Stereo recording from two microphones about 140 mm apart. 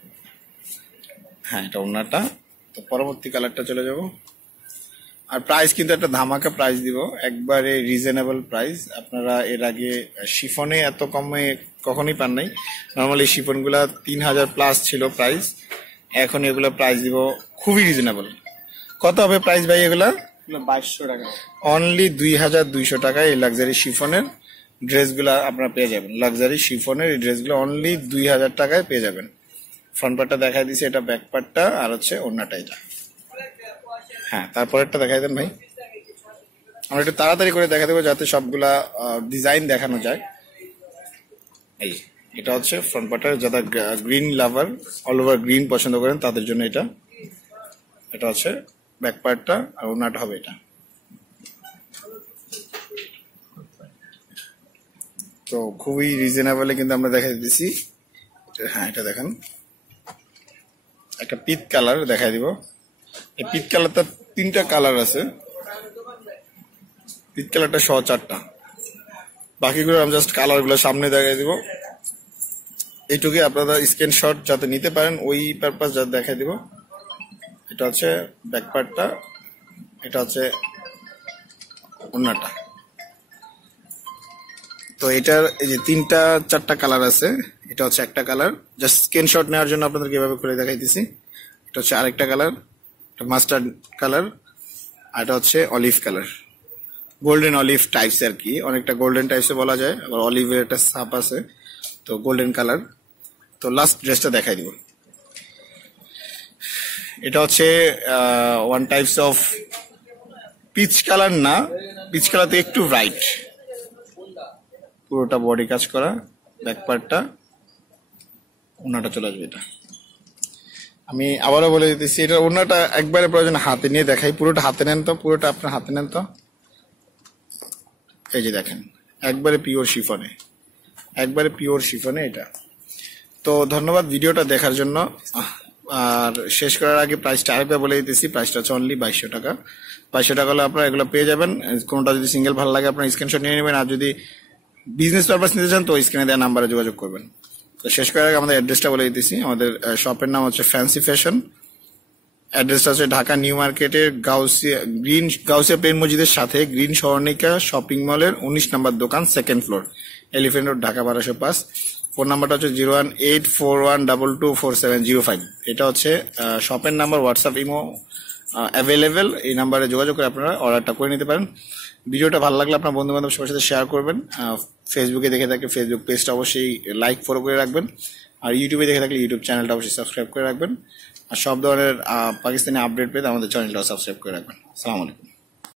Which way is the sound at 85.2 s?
20° left (ahead or behind).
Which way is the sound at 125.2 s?
10° left (ahead or behind).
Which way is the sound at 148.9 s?
10° left (ahead or behind).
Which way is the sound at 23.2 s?
15° left (ahead or behind).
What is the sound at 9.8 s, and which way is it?
A man's voice, 15° left (ahead or behind).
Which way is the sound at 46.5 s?
20° left (ahead or behind).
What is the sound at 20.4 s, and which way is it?
Speech, 40° right (ahead or behind).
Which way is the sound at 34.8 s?
30° left (ahead or behind).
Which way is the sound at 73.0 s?
20° left (ahead or behind).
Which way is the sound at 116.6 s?
10° left (ahead or behind).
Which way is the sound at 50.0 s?
10° left (ahead or behind).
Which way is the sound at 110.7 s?
5° left (ahead or behind).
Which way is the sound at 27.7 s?
10° left (ahead or behind).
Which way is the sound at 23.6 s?
30° left (ahead or behind).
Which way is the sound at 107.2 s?
Centre (ahead or behind).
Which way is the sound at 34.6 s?
20° left (ahead or behind).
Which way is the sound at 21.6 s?
10° left (ahead or behind).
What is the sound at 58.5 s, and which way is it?
Speech, 25° left (ahead or behind).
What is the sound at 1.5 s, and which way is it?
A man's voice, 5° left (ahead or behind).